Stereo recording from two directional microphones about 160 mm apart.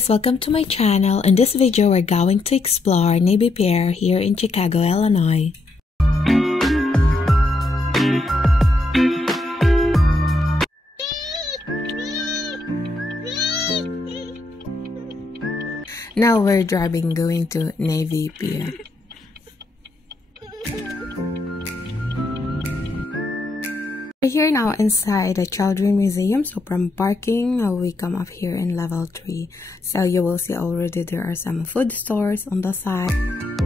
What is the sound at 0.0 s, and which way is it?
Speech, 40° left (ahead or behind).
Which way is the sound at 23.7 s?
15° left (ahead or behind).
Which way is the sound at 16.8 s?
20° left (ahead or behind).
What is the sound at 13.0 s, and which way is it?
Music, centre (ahead or behind).